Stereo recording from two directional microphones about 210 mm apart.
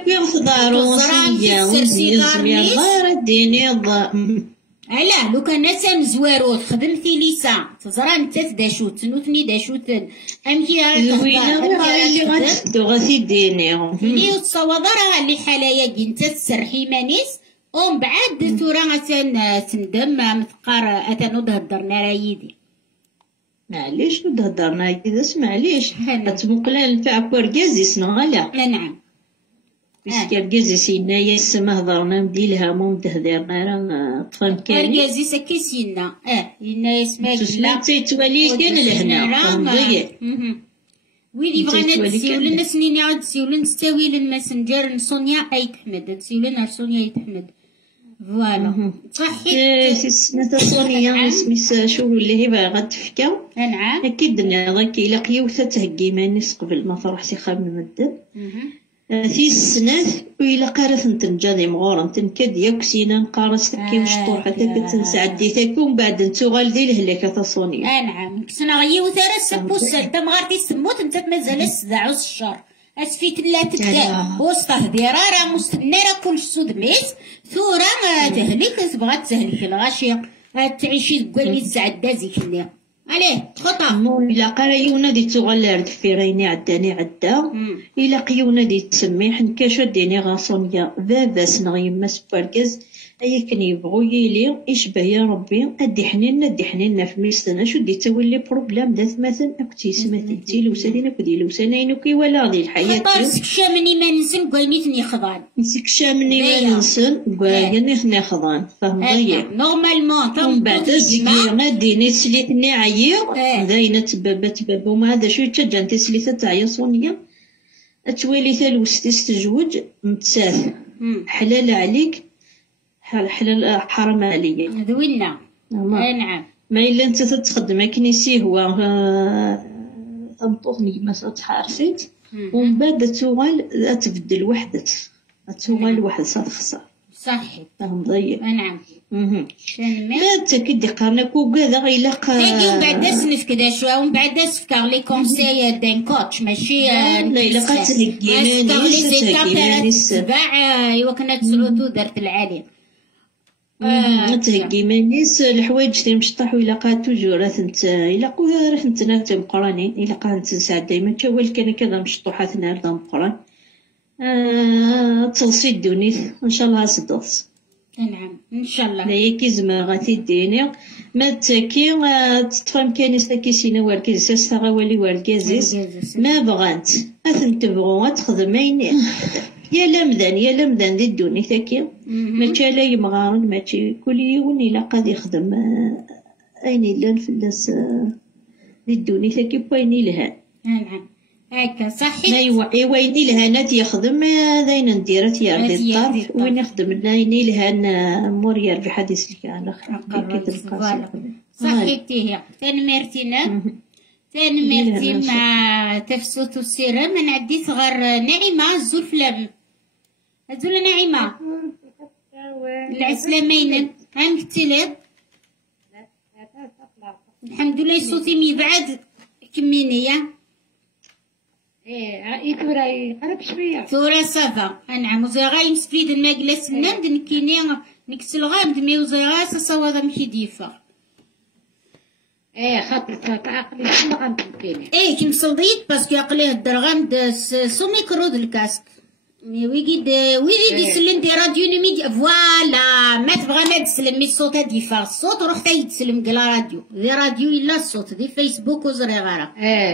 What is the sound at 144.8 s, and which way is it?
Speech, 45° right (ahead or behind).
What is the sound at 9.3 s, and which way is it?
A woman's voice, 50° right (ahead or behind).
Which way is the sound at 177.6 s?
45° right (ahead or behind).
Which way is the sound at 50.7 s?
45° right (ahead or behind).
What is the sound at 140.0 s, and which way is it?
Speech, 45° right (ahead or behind).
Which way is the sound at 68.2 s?
45° right (ahead or behind).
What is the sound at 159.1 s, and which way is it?
A woman's voice, 45° right (ahead or behind).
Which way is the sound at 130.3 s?
50° right (ahead or behind).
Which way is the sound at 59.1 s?
45° right (ahead or behind).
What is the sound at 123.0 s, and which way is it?
A woman's voice, 50° right (ahead or behind).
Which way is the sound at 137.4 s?
45° right (ahead or behind).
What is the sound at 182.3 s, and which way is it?
A woman's voice, 50° right (ahead or behind).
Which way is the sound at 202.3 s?
50° right (ahead or behind).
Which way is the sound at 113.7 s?
50° right (ahead or behind).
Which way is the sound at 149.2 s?
50° right (ahead or behind).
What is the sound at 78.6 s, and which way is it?
Speech, 45° right (ahead or behind).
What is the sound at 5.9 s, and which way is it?
A woman's voice, 45° right (ahead or behind).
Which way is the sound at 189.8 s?
50° right (ahead or behind).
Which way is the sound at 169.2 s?
45° right (ahead or behind).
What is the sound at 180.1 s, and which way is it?
A woman's voice, 50° right (ahead or behind).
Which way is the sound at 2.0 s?
50° right (ahead or behind).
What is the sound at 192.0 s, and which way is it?
A woman's voice, 45° right (ahead or behind).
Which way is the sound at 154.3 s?
45° right (ahead or behind).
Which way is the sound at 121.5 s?
50° right (ahead or behind).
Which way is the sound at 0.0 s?
45° right (ahead or behind).